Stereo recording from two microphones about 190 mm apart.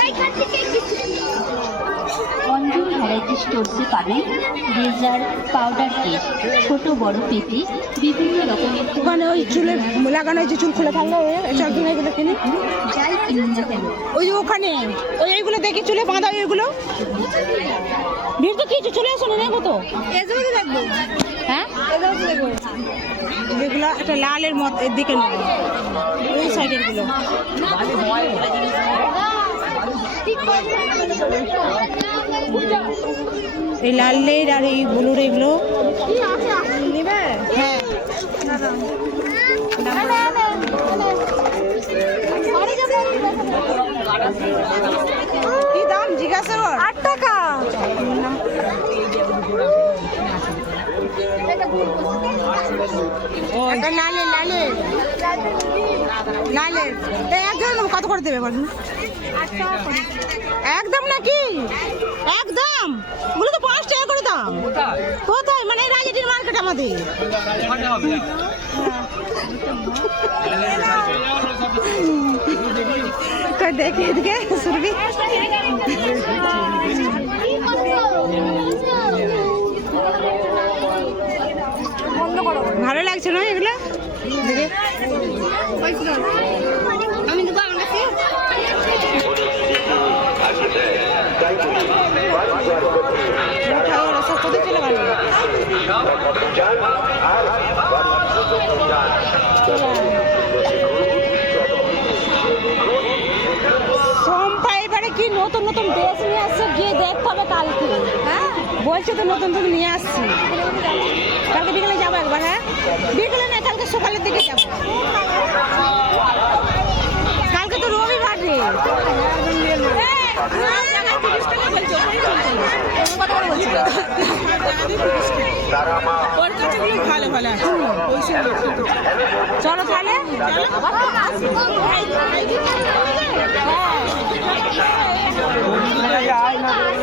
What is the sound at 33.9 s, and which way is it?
A woman's voice, 45° left (ahead or behind).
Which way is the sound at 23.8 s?
10° right (ahead or behind).